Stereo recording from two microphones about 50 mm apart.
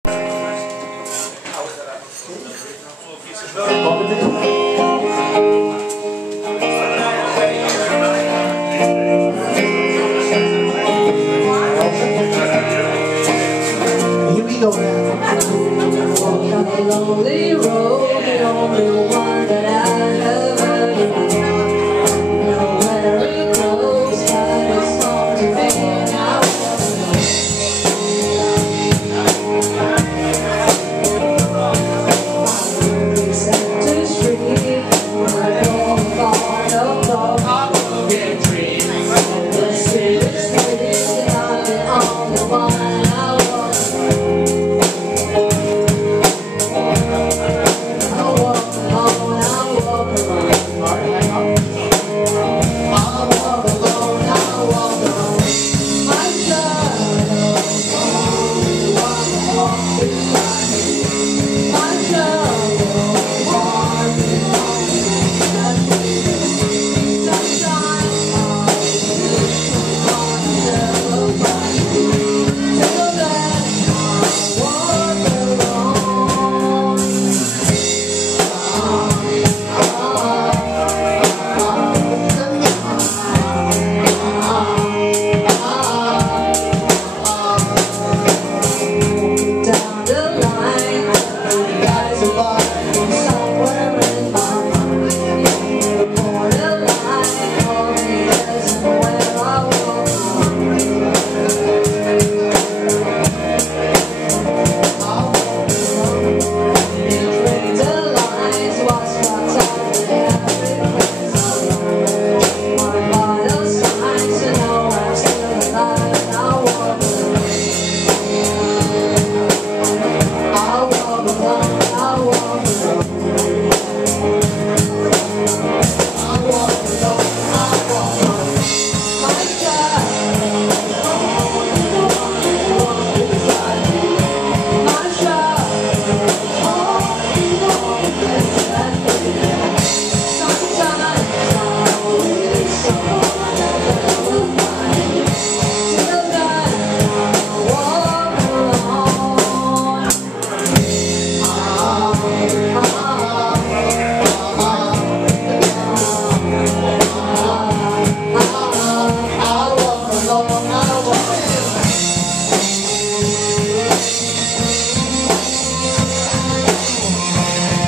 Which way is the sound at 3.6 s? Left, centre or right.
Right.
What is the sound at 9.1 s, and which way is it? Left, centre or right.
Music, centre.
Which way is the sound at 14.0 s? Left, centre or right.
Right.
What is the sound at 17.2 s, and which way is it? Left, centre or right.
Music, centre.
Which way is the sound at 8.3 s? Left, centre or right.
Right.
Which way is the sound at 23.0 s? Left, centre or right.
Centre.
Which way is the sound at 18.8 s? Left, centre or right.
Right.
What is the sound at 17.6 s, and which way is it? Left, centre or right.
Music, right.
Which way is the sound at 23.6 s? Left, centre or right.
Right.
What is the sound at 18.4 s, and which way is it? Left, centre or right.
Music, right.